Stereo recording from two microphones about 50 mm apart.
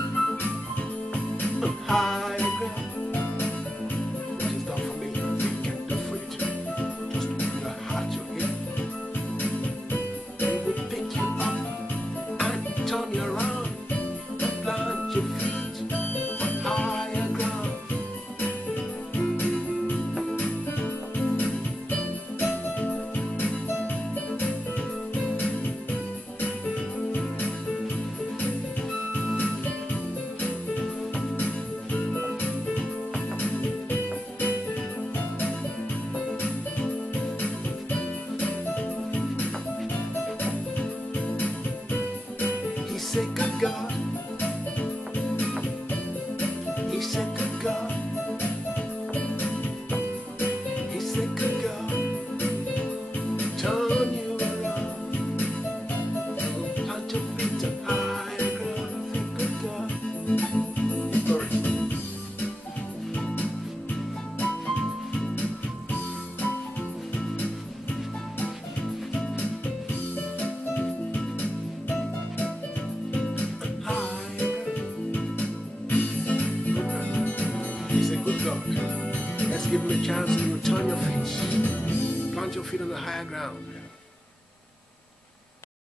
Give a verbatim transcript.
Look high and ground. What is done for me, you can do for you too. Just open your heart, your ear. He will pick you up and turn you around and plant your feet on higher ground. He's a good God. He's a good God. He's a good God. Turn you around. Plant your feet on higher ground. He's a good God. Sorry. God. Let's give him a chance to return your feet. Plant your feet on the higher ground.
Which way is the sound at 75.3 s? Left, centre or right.
Left.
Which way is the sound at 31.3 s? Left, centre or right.
Left.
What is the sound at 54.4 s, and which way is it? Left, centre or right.
Music, left.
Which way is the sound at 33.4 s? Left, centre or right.
Left.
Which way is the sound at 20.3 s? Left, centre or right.
Left.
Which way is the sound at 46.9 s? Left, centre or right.
Centre.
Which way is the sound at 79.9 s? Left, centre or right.
Centre.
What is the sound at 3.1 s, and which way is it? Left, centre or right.
Music, left.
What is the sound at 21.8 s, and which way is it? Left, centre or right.
Music, left.